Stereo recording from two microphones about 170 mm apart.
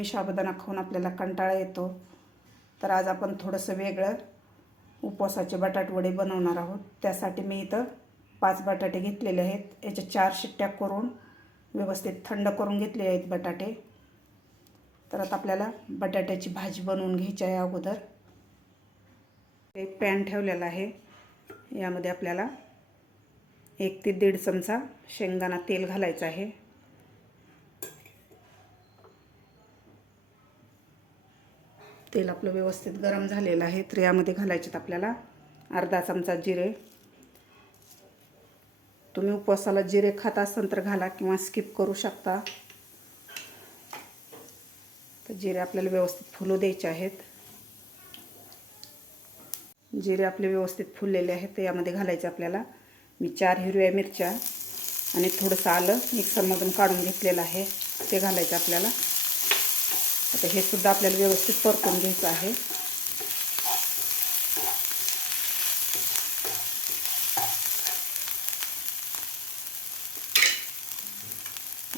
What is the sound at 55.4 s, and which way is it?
Frying, 10° left (ahead or behind).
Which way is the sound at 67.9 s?
20° left (ahead or behind).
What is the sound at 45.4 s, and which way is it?
Speech, centre (ahead or behind).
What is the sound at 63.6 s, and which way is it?
Frying, 25° left (ahead or behind).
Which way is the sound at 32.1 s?
75° right (ahead or behind).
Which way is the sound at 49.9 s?
20° right (ahead or behind).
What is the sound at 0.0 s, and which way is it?
A woman's voice, centre (ahead or behind).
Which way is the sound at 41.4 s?
15° right (ahead or behind).